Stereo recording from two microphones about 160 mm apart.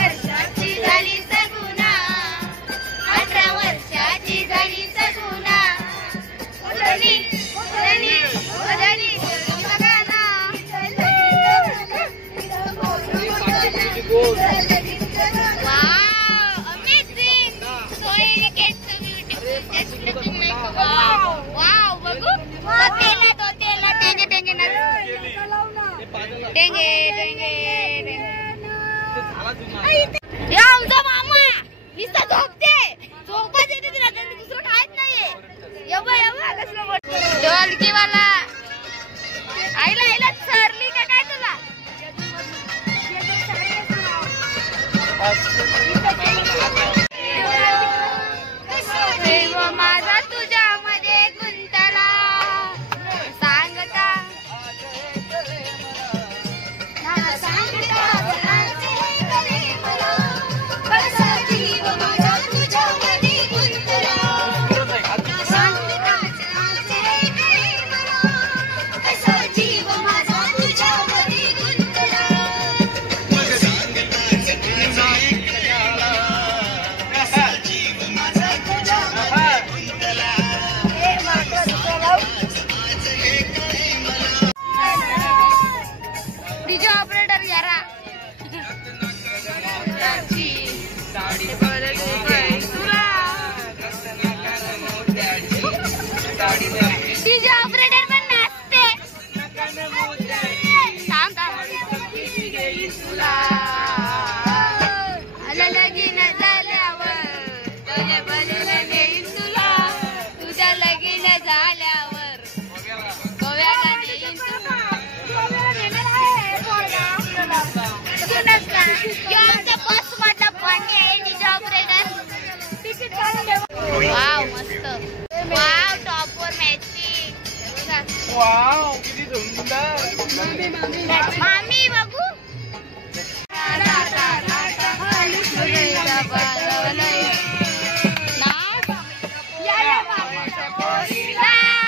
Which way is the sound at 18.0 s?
45° left (ahead or behind).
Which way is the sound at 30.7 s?
30° left (ahead or behind).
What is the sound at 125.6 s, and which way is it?
Music, 5° left (ahead or behind).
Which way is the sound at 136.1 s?
25° left (ahead or behind).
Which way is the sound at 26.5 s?
50° left (ahead or behind).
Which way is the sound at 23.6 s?
35° left (ahead or behind).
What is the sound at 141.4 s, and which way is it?
Music, 5° left (ahead or behind).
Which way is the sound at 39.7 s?
5° left (ahead or behind).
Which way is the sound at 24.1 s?
70° left (ahead or behind).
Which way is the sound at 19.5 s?
50° left (ahead or behind).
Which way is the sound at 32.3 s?
50° left (ahead or behind).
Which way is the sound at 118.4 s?
65° left (ahead or behind).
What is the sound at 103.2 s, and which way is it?
Music, 20° left (ahead or behind).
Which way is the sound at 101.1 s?
10° left (ahead or behind).